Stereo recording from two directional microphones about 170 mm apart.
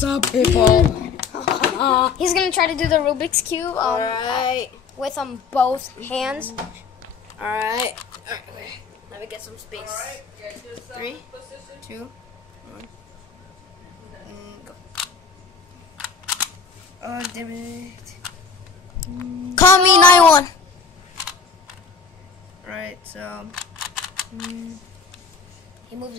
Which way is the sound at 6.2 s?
10° right (ahead or behind).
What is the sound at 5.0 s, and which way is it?
A woman's voice, centre (ahead or behind).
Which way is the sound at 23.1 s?
10° left (ahead or behind).